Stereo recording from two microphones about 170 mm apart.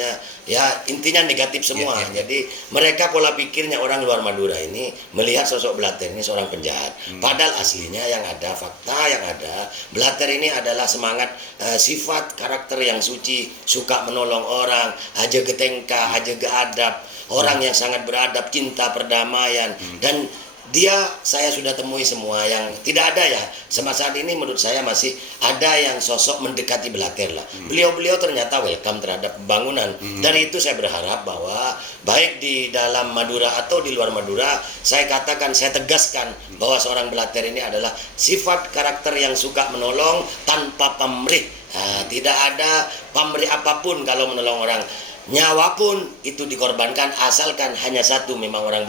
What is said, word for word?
Ya intinya negatif semua. Ya, ya, ya. Jadi mereka pola pikirnya orang luar Madura ini melihat sosok Blatter ini seorang penjahat. Hmm. Padahal aslinya yang ada, fakta yang ada, Blatter ini adalah semangat, uh, sifat, karakter yang suci, suka menolong orang, aja getengka, aja geadab, orang hmm. yang sangat beradab, cinta perdamaian, hmm. dan dia saya sudah temui semua yang tidak ada ya. Sama saat ini menurut saya masih ada yang sosok mendekati Blatter lah. Beliau-beliau hmm. ternyata welcome terhadap pembangunan. Hmm. Dari itu saya berharap bahwa baik di dalam Madura atau di luar Madura, saya katakan, saya tegaskan hmm. bahwa seorang Blatter ini adalah sifat karakter yang suka menolong tanpa pamrih. Nah, tidak ada pamrih apapun kalau menolong orang. Nyawa pun itu dikorbankan asalkan hanya satu memang orang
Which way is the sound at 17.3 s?
50° right (ahead or behind).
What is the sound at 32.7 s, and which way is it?
A man's voice, 45° right (ahead or behind).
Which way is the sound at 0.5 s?
50° right (ahead or behind).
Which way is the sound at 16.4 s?
50° right (ahead or behind).